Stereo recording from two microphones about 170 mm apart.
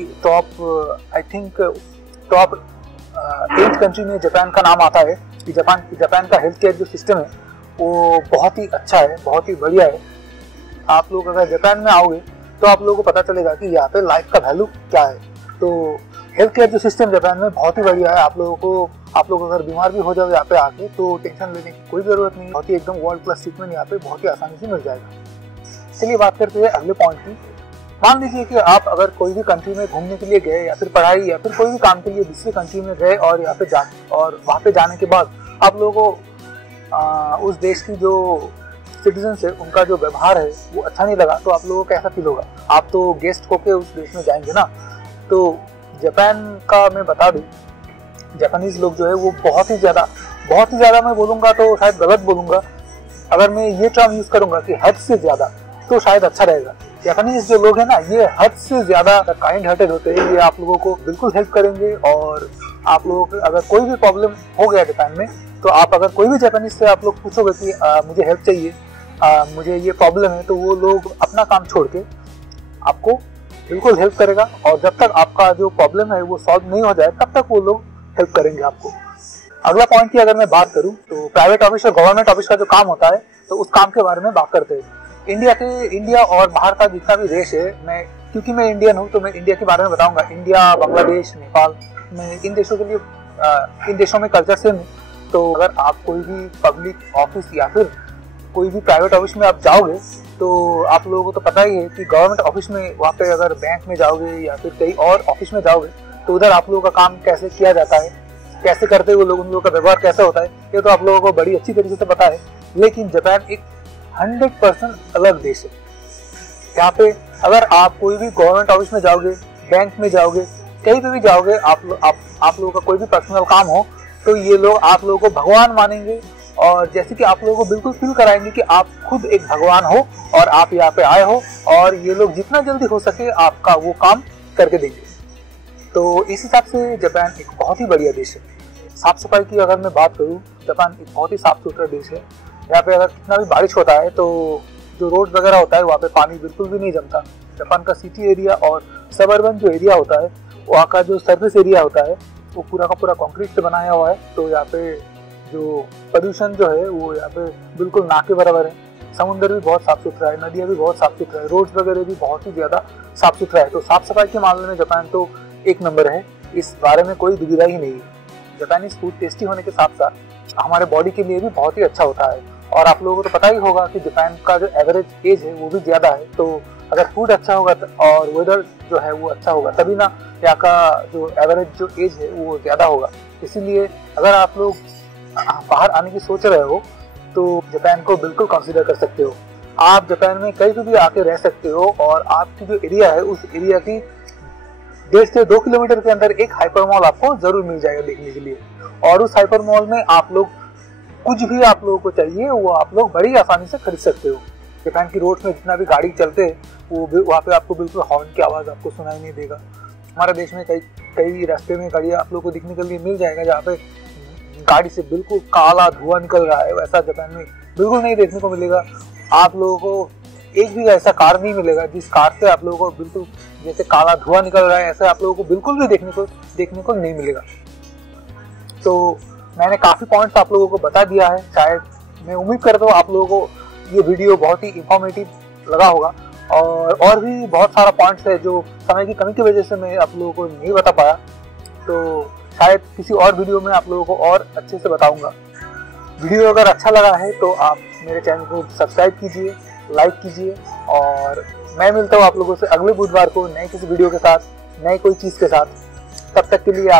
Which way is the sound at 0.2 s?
20° left (ahead or behind).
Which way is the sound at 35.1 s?
15° left (ahead or behind).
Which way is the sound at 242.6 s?
30° left (ahead or behind).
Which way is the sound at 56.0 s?
30° left (ahead or behind).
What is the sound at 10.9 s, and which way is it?
Speech, 30° left (ahead or behind).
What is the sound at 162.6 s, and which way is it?
Speech, 30° left (ahead or behind).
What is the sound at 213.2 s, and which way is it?
A man's voice, 30° left (ahead or behind).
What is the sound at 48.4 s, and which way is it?
Speech, 25° left (ahead or behind).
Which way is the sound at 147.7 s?
25° left (ahead or behind).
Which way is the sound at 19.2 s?
30° left (ahead or behind).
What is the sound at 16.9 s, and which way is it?
Speech, 30° left (ahead or behind).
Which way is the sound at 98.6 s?
20° left (ahead or behind).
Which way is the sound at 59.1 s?
30° left (ahead or behind).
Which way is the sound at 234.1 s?
25° left (ahead or behind).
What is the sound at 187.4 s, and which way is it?
Speech, 25° left (ahead or behind).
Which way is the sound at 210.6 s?
20° left (ahead or behind).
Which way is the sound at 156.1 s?
25° left (ahead or behind).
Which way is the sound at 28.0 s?
25° left (ahead or behind).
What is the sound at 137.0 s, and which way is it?
A man's voice, 25° left (ahead or behind).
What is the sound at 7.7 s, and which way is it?
Speech, centre (ahead or behind).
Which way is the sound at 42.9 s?
30° left (ahead or behind).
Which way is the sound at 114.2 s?
30° left (ahead or behind).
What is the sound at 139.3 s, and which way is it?
A man's voice, 25° left (ahead or behind).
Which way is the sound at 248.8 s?
25° left (ahead or behind).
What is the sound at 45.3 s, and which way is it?
A man's voice, 25° left (ahead or behind).